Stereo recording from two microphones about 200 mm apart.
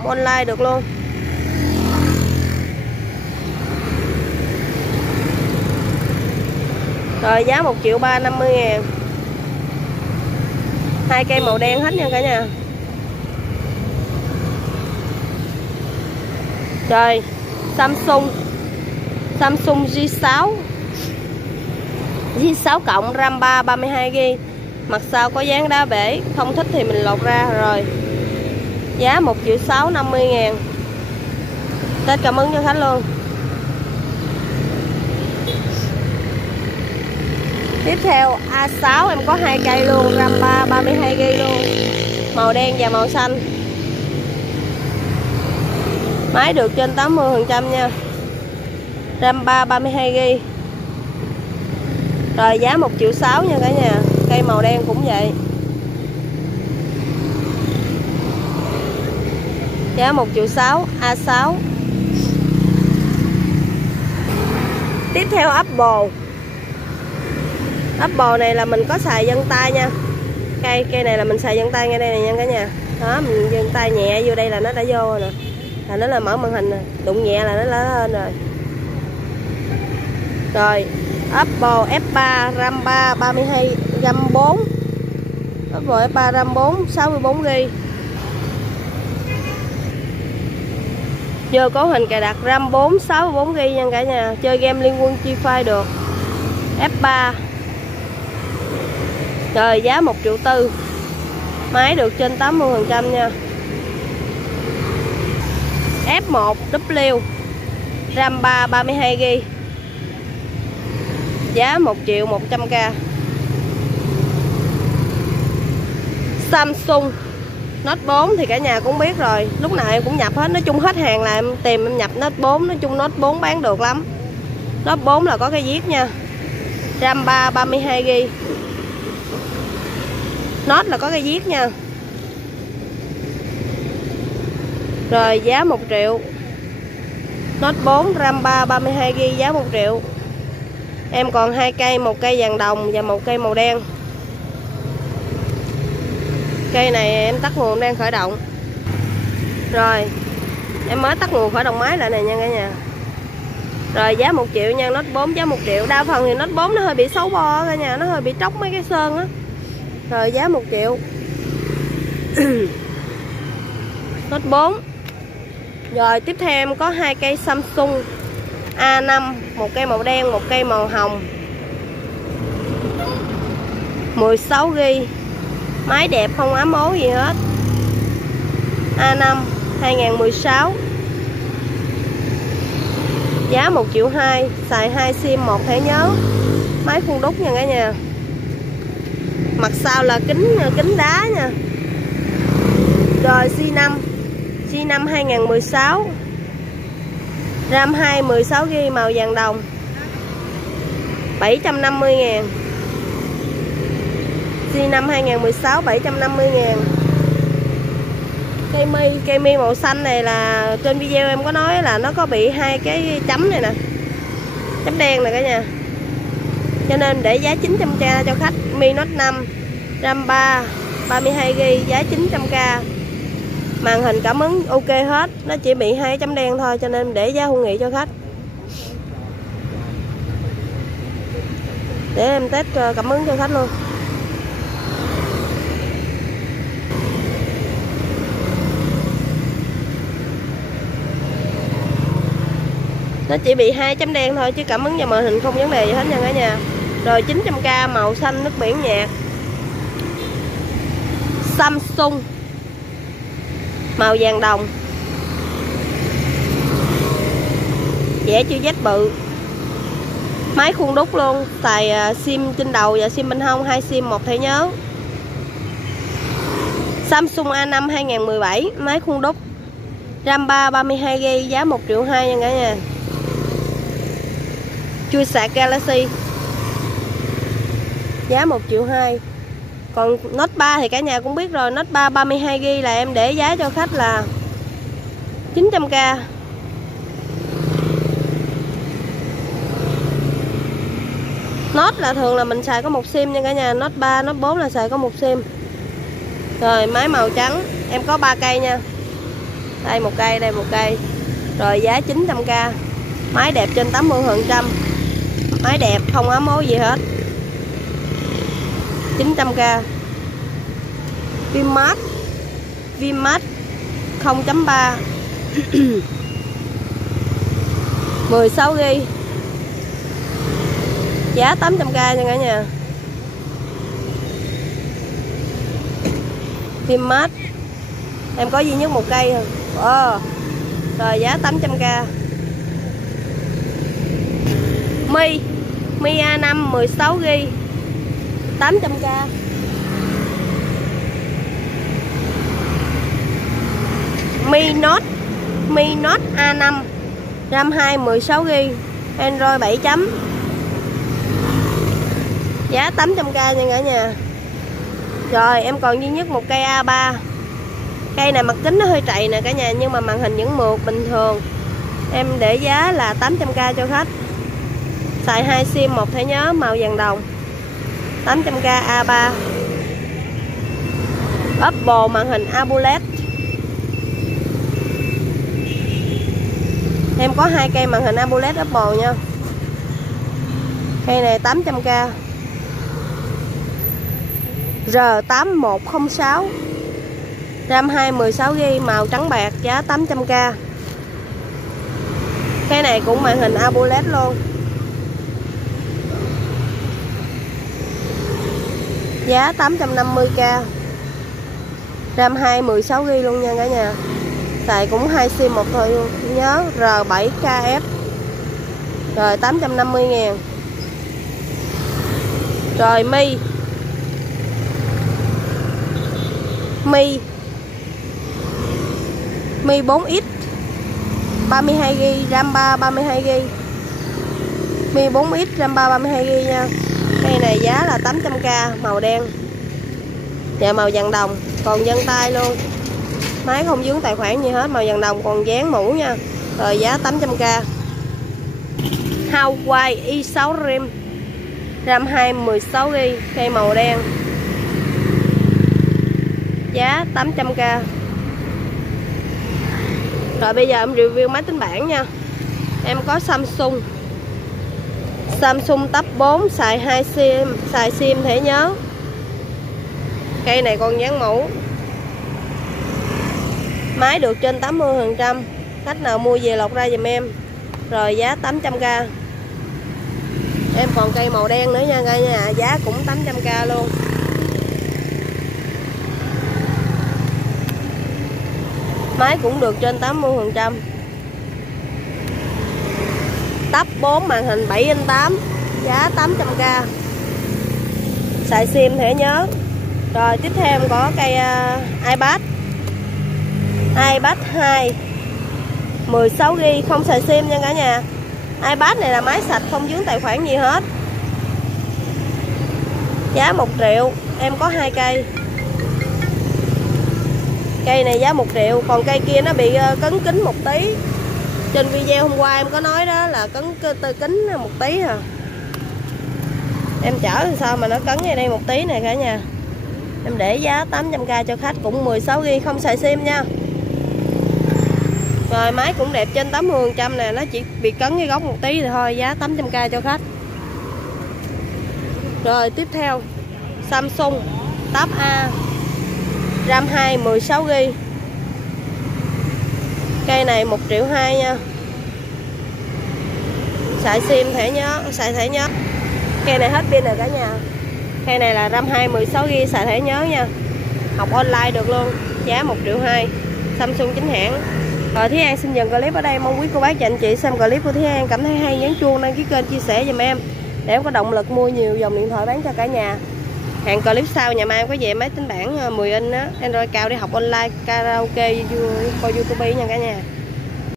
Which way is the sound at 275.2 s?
Centre (ahead or behind).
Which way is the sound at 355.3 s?
10° right (ahead or behind).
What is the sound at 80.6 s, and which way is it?
Speech, 10° right (ahead or behind).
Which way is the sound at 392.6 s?
5° right (ahead or behind).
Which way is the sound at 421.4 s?
10° right (ahead or behind).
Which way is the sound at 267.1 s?
5° right (ahead or behind).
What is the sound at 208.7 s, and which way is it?
A woman's voice, 20° right (ahead or behind).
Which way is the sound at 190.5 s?
5° right (ahead or behind).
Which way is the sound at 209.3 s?
5° right (ahead or behind).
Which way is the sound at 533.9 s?
5° left (ahead or behind).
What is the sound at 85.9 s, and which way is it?
Speech, 20° right (ahead or behind).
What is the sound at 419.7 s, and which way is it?
Speech, 10° right (ahead or behind).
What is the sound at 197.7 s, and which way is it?
A woman's voice, 10° right (ahead or behind).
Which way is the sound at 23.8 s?
Centre (ahead or behind).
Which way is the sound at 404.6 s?
10° right (ahead or behind).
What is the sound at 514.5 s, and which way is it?
Speech, 10° left (ahead or behind).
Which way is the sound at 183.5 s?
5° right (ahead or behind).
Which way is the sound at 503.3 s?
Centre (ahead or behind).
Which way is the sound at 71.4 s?
10° right (ahead or behind).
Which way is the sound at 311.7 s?
15° right (ahead or behind).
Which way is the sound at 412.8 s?
5° right (ahead or behind).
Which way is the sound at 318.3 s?
5° right (ahead or behind).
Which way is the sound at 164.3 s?
Centre (ahead or behind).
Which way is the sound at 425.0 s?
10° right (ahead or behind).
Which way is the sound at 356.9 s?
5° right (ahead or behind).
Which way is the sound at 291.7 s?
5° right (ahead or behind).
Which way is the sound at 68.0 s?
10° right (ahead or behind).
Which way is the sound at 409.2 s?
15° right (ahead or behind).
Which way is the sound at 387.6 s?
10° right (ahead or behind).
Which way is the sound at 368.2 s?
10° right (ahead or behind).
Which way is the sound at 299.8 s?
5° right (ahead or behind).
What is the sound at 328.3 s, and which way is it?
Speech, 10° right (ahead or behind).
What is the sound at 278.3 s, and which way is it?
Speech, 20° right (ahead or behind).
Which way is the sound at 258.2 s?
5° right (ahead or behind).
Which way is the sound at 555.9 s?
15° right (ahead or behind).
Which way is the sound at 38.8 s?
5° right (ahead or behind).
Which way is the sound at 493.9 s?
5° left (ahead or behind).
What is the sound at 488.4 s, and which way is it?
Speech, 5° left (ahead or behind).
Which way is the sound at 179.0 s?
5° right (ahead or behind).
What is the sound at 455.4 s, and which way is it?
A woman's voice, centre (ahead or behind).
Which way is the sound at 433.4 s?
5° right (ahead or behind).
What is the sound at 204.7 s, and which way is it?
A woman's voice, 5° right (ahead or behind).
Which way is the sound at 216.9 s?
5° right (ahead or behind).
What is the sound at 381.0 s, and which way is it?
Speech, 10° right (ahead or behind).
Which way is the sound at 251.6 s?
10° right (ahead or behind).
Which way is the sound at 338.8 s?
20° right (ahead or behind).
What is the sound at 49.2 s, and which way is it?
Speech, centre (ahead or behind).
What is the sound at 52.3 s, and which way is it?
Speech, centre (ahead or behind).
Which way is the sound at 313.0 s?
5° right (ahead or behind).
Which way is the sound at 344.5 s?
10° right (ahead or behind).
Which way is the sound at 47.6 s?
Centre (ahead or behind).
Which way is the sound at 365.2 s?
5° right (ahead or behind).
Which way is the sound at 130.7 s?
10° right (ahead or behind).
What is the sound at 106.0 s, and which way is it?
Speech, 5° left (ahead or behind).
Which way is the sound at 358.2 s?
10° right (ahead or behind).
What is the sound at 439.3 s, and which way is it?
Speech, centre (ahead or behind).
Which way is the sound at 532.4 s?
25° left (ahead or behind).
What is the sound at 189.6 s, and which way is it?
Speech, centre (ahead or behind).